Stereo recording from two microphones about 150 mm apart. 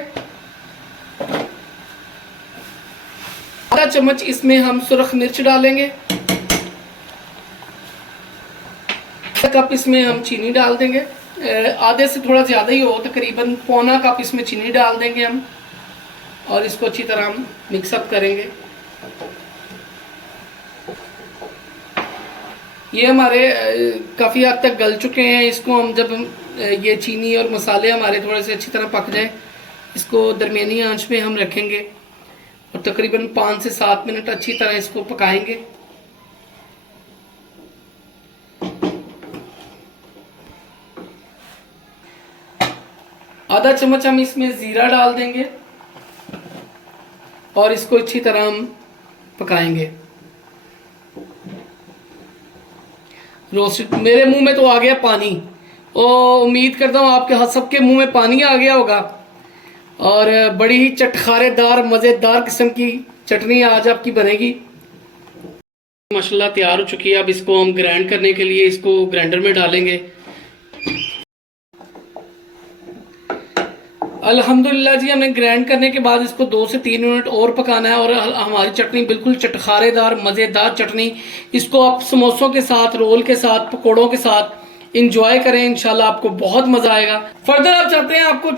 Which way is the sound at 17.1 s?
90° left.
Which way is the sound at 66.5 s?
60° left (ahead or behind).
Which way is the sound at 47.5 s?
90° left.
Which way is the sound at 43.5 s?
90° left.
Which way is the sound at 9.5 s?
90° left.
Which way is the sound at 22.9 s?
90° left.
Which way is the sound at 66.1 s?
65° left (ahead or behind).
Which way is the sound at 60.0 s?
90° left.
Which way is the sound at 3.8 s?
85° left.